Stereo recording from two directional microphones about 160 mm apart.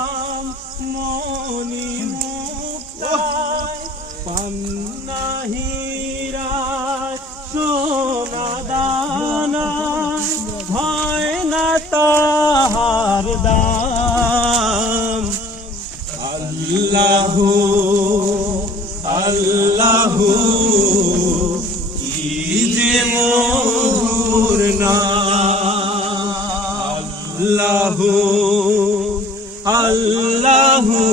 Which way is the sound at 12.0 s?
15° left (ahead or behind).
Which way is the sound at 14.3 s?
10° left (ahead or behind).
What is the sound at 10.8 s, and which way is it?
Music, 5° left (ahead or behind).